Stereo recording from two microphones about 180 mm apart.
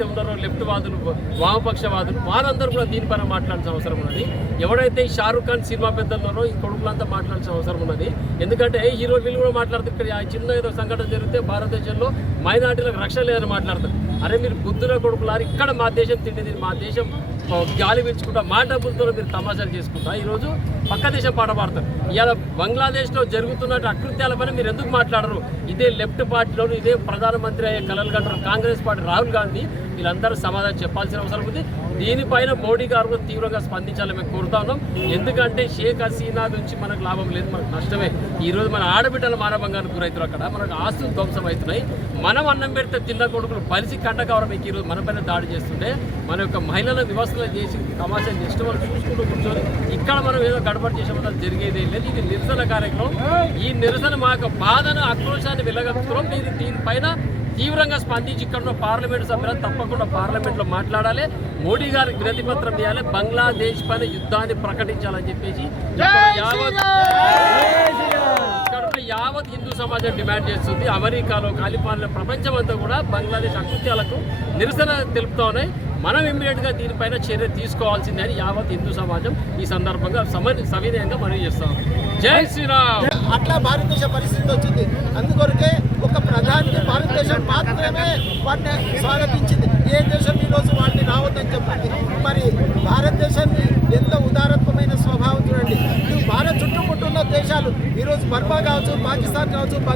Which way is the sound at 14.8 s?
Centre (ahead or behind).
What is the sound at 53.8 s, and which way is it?
Speech, centre (ahead or behind).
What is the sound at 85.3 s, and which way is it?
Speech, 25° left (ahead or behind).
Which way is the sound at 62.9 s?
Centre (ahead or behind).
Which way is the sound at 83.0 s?
30° left (ahead or behind).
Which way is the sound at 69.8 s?
Centre (ahead or behind).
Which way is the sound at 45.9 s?
Centre (ahead or behind).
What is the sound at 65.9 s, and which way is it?
Speech, centre (ahead or behind).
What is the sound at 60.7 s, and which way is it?
Speech, centre (ahead or behind).